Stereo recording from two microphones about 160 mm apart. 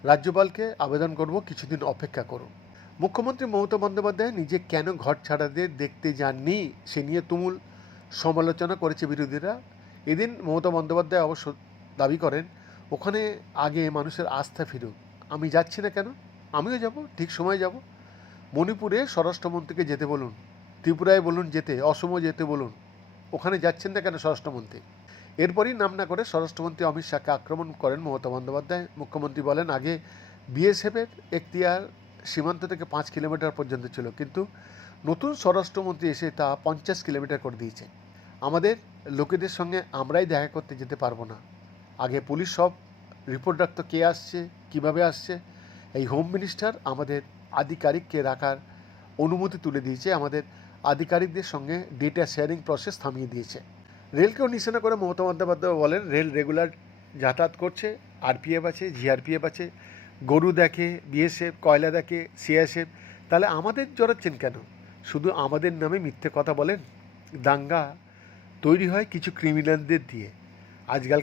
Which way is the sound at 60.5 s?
15° left (ahead or behind).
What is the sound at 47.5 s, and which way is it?
Speech, 25° left (ahead or behind).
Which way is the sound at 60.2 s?
25° left (ahead or behind).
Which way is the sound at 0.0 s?
30° left (ahead or behind).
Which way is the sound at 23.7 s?
25° left (ahead or behind).